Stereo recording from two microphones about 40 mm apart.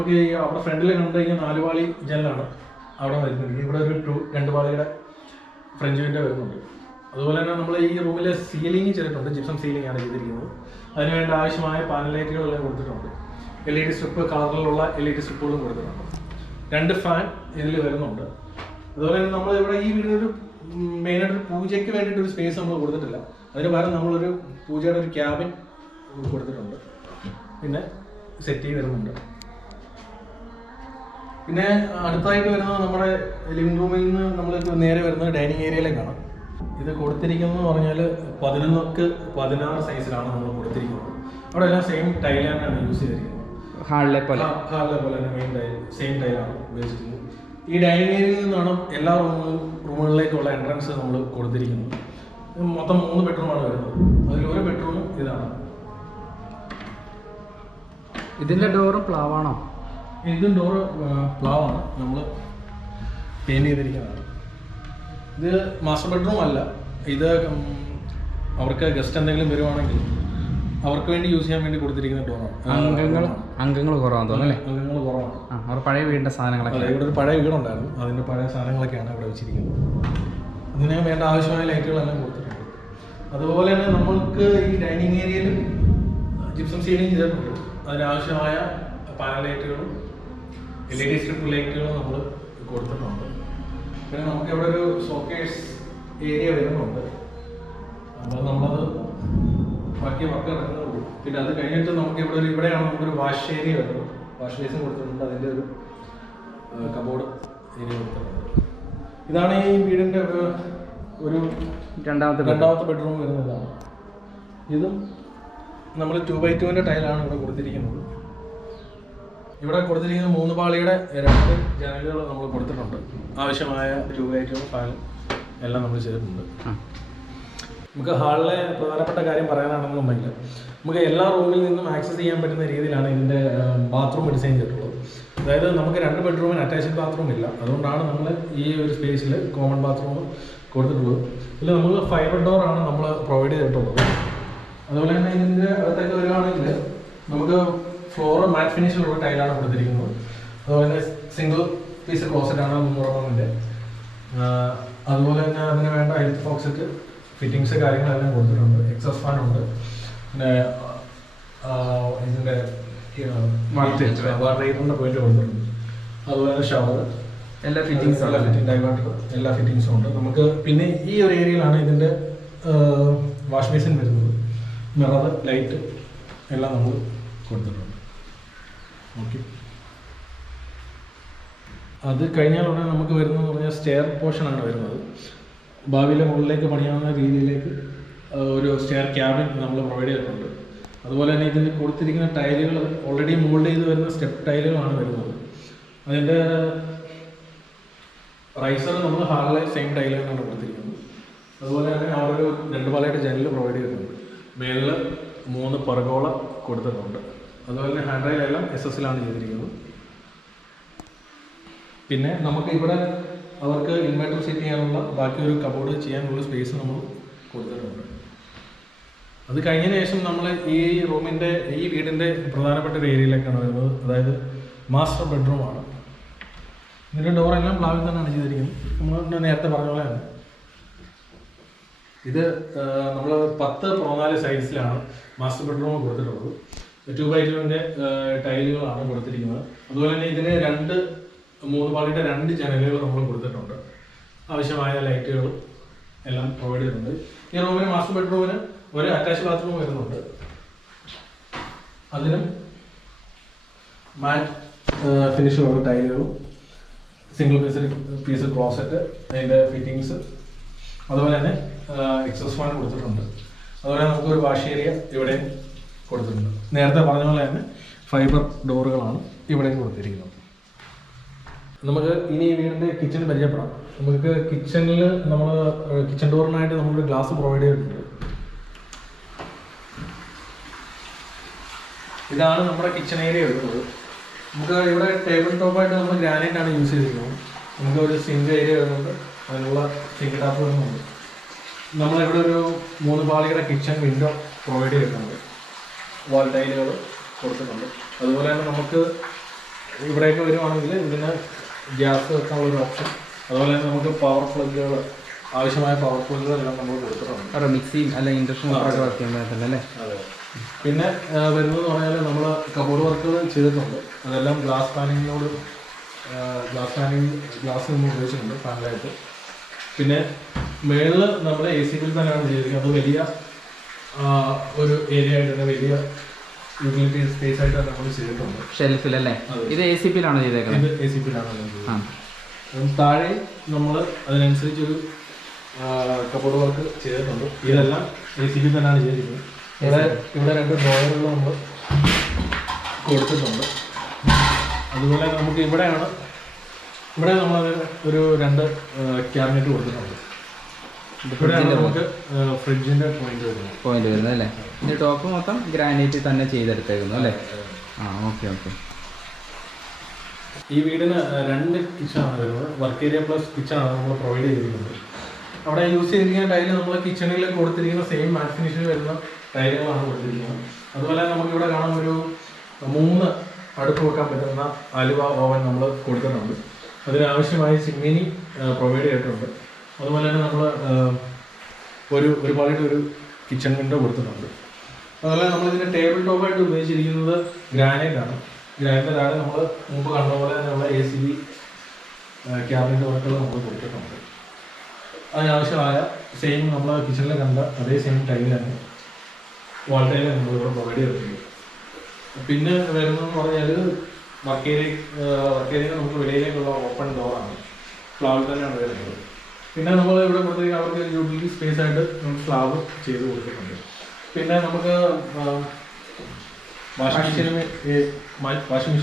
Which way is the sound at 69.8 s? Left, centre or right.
Left.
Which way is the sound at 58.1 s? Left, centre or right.
Centre.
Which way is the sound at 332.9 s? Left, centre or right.
Centre.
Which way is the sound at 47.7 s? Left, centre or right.
Centre.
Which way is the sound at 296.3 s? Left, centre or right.
Centre.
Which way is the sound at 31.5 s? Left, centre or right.
Left.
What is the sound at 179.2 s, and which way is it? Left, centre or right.
A man's voice, centre.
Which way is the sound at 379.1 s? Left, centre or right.
Left.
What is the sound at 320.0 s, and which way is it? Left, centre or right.
Speech, centre.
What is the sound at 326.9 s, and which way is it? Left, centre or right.
Speech, centre.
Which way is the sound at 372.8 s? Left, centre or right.
Centre.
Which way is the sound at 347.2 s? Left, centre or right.
Left.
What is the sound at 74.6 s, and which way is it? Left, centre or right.
Speech, centre.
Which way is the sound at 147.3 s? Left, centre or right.
Left.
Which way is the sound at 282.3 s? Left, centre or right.
Centre.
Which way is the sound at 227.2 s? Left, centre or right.
Left.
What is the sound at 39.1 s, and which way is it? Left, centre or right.
A man's voice, centre.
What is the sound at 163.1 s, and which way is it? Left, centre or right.
A man's voice, centre.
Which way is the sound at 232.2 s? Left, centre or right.
Centre.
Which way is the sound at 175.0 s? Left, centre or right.
Centre.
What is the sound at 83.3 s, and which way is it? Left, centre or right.
A man's voice, centre.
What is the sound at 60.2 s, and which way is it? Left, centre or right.
A man's voice, centre.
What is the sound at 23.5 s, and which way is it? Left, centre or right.
A man's voice, centre.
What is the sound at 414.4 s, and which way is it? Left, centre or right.
Speech, left.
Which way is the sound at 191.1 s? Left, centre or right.
Centre.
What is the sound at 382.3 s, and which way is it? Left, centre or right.
Speech, centre.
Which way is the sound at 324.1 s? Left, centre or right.
Centre.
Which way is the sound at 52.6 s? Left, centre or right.
Centre.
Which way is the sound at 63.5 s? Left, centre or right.
Centre.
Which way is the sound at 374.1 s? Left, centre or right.
Left.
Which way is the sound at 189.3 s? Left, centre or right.
Centre.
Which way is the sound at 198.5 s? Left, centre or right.
Left.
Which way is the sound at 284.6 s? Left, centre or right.
Centre.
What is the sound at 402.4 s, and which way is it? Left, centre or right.
A man's voice, centre.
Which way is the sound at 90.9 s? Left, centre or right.
Centre.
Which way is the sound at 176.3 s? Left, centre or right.
Centre.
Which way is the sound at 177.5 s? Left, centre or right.
Centre.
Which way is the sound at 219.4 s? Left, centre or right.
Centre.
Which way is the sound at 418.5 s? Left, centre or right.
Centre.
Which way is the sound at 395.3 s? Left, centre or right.
Centre.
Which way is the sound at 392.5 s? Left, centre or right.
Centre.